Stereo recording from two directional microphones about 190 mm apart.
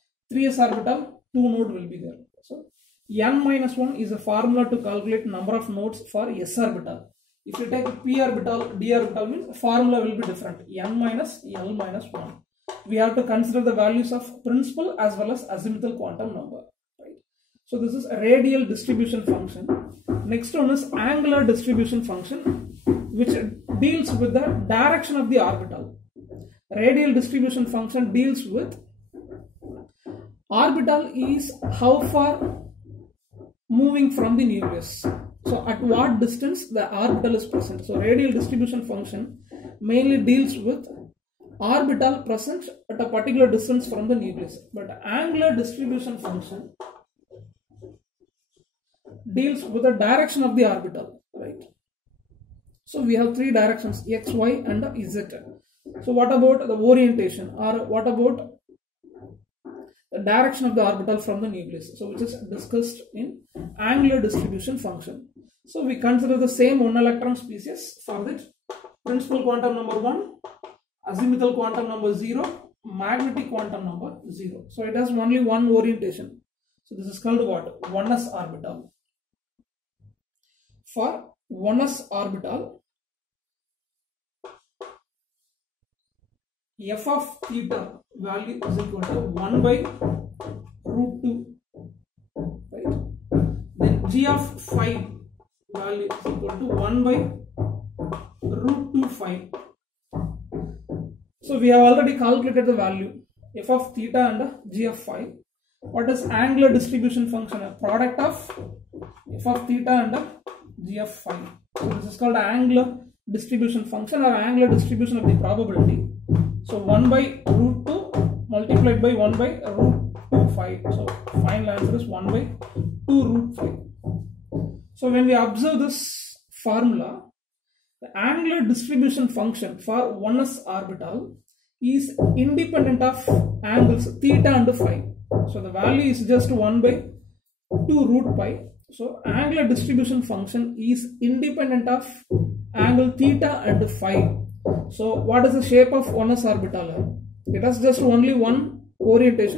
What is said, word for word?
three s orbital, two node will be there. So n minus one is a formula to calculate number of nodes for s orbital. If you take p orbital, d orbital means formula will be different. N minus l minus one. We have to consider the values of principal as well as azimuthal quantum number. Right? So this is a radial distribution function. Next one is angular distribution function, which deals with the direction of the orbital. Radial distribution function deals with orbital is how far moving from the nucleus. So at what distance the orbital is present. So radial distribution function mainly deals with orbital present at a particular distance from the nucleus. But angular distribution function deals with the direction of the orbital. Right. So we have three directions, x, y and z. So what about the orientation, or what about the direction of the orbital from the nucleus? So which is discussed in angular distribution function. So we consider the same one electron species for that. Principal quantum number one, azimuthal quantum number zero, magnetic quantum number zero. So it has only one orientation. So this is called what? one s orbital. For one s orbital, f of theta value is equal to one by root two, right? Then g of phi value is equal to one by root two phi. So we have already calculated the value f of theta and g of phi. What is angular distribution function? A product of f of theta and g of phi. So this is called angular distribution function or angular distribution of the probability. So one by root two multiplied by one by root two phi. So final answer is one by two root phi. So when we observe this formula, the angular distribution function for one s orbital is independent of angles theta and phi. So the value is just one by two root pi. So angular distribution function is independent of angle theta and phi. So what is the shape of one s orbital? It has just only one orientation.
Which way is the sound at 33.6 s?
50° right (ahead or behind).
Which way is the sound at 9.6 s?
40° right (ahead or behind).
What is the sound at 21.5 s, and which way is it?
Speech, 40° right (ahead or behind).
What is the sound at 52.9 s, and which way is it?
Speech, 50° right (ahead or behind).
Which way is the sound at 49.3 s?
45° right (ahead or behind).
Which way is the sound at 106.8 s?
40° right (ahead or behind).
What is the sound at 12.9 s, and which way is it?
Speech, 40° right (ahead or behind).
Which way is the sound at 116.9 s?
30° right (ahead or behind).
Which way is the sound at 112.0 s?
35° right (ahead or behind).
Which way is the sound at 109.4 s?
35° right (ahead or behind).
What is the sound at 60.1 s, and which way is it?
Speech, 50° right (ahead or behind).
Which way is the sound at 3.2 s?
40° right (ahead or behind).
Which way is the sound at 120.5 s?
30° right (ahead or behind).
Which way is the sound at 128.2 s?
40° right (ahead or behind).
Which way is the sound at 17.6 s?
45° right (ahead or behind).